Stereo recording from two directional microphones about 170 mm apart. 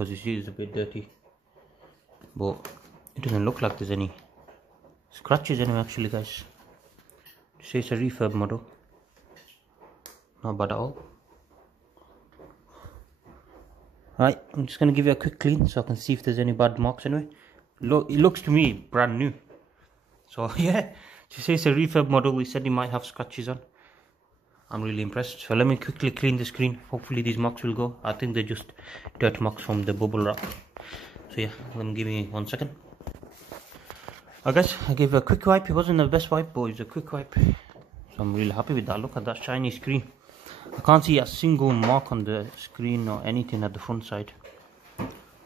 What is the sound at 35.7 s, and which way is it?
Speech, 30° right (ahead or behind).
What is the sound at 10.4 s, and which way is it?
Speech, 5° right (ahead or behind).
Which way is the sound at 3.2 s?
Centre (ahead or behind).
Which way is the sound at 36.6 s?
5° right (ahead or behind).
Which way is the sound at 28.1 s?
5° right (ahead or behind).